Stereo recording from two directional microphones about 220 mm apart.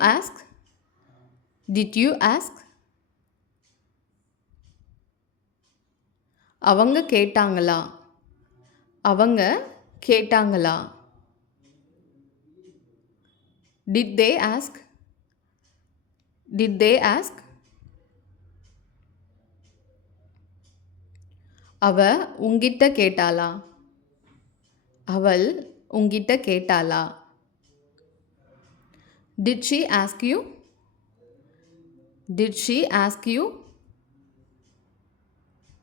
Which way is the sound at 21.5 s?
40° left (ahead or behind).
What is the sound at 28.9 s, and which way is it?
A woman's voice, 40° left (ahead or behind).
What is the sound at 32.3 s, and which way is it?
A woman's voice, 45° left (ahead or behind).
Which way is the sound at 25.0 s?
40° left (ahead or behind).